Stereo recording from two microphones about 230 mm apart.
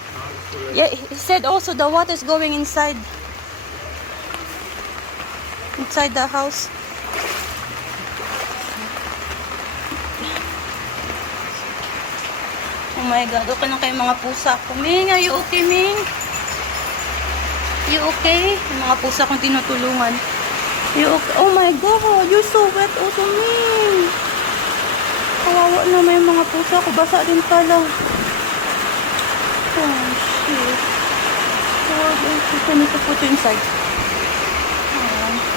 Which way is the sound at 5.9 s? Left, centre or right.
Centre.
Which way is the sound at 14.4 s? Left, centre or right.
Centre.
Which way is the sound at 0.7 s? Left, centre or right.
Centre.